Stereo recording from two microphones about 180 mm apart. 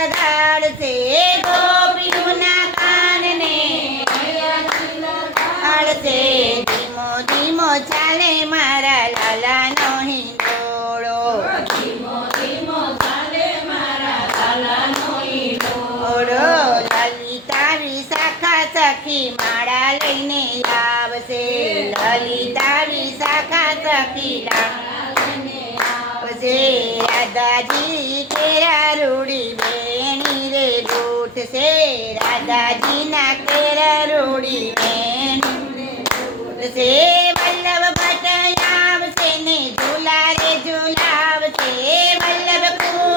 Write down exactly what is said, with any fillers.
દાડશે ગોપીઓના કાનને દાડશે ધીમો ધીમો ચાલે મારા લાલાનો હિંડોળો ધીમો ધીમો ચાલે મારા લાલાનો હિંડોળો લલિતા વિશાખા સખી માળા લઈને આવશે લલિતા વિશાખા સખી લઈને આવશે રાધાજી કેરા રૂડી બેની રે લૂટશે રાધાજીના કેરા રૂડી બેની લૂટશે વલ્લભ ભટ્ટ આવશે ને ઝુલા રે ઝુલાવશે વલ્લભ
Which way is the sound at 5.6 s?
15° right (ahead or behind).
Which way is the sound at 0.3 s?
15° right (ahead or behind).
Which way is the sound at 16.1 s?
10° right (ahead or behind).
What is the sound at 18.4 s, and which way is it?
Hands, 15° right (ahead or behind).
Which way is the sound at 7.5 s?
15° right (ahead or behind).